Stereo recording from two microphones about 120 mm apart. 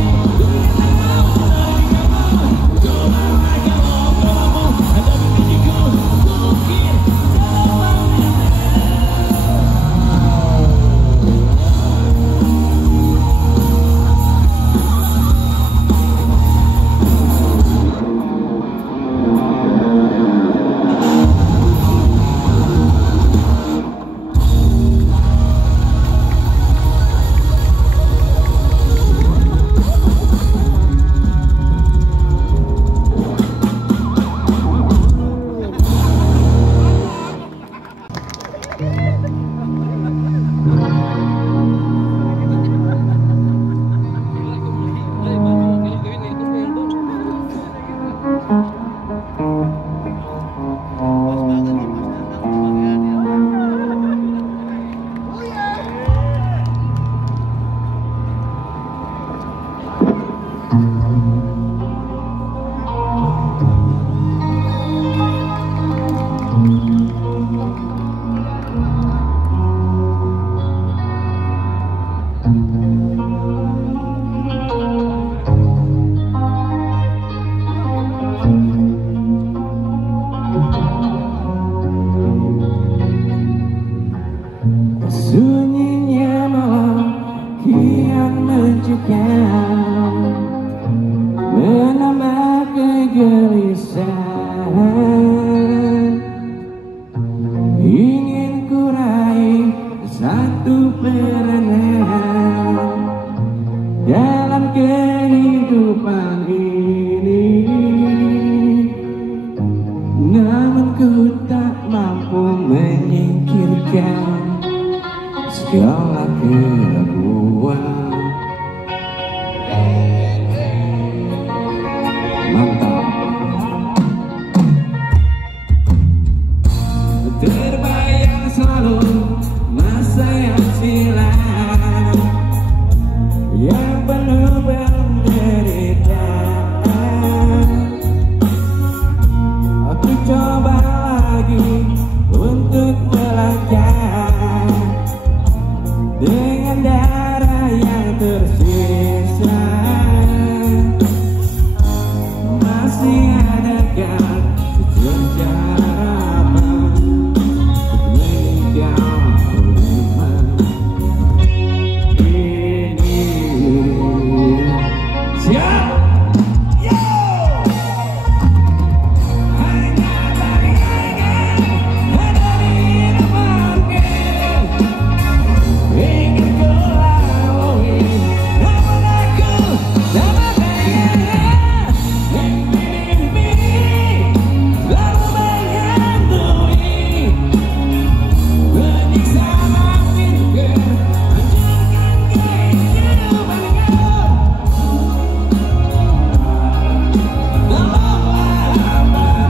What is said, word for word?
Sunyinya malam kian mencekam, menambah kegelisahan. Ingin ku raih satu peranan dalam kehidupan ini, namun ku tak mampu menyingkirkan segala keraguan. Mantap. Terbayang selalu masa yang silam, yang penuh penderitaan. Aku coba lagi untuk melangkah dengan darah yang tersisa. Masih adakah sejejak harapan meninggalkan ini? Siap!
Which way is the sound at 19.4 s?
45° left (ahead or behind).